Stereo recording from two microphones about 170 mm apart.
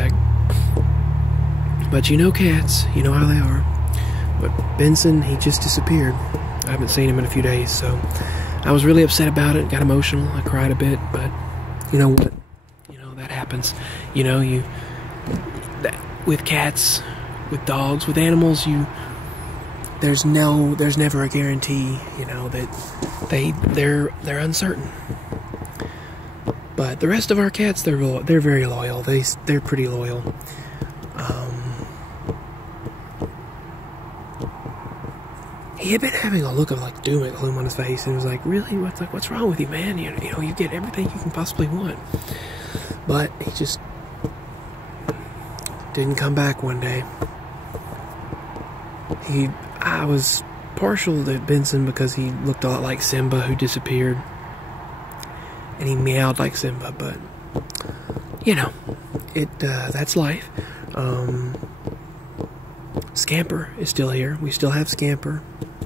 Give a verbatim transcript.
But you know cats, you know how they are. But Benson, he just disappeared. I haven't seen him in a few days, so I was really upset about it, got emotional, I cried a bit, but you know what? You know, that happens. You know, you, that, with cats, with dogs, with animals, you, there's no, there's never a guarantee, you know, that they, they're, they're uncertain. But the rest of our cats, they're, they're very loyal, they, they're pretty loyal. Um, He had been having a look of like doom and gloom on his face, and it was like, really, what's like, what's wrong with you, man? You, you know, you get everything you can possibly want, but he just didn't come back one day. He, I was partial to Benson because he looked a lot like Simba, who disappeared, and he meowed like Simba. But you know, it uh, that's life. Um, Scamper is still here. We still have Scamper.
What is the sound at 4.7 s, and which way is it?
Speech, 15° right (ahead or behind).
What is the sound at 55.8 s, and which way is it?
Speech, 10° right (ahead or behind).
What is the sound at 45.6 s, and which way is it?
Speech, 15° right (ahead or behind).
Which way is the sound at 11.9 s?
20° right (ahead or behind).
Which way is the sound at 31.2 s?
15° right (ahead or behind).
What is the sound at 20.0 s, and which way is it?
Speech, 25° right (ahead or behind).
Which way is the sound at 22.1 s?
15° right (ahead or behind).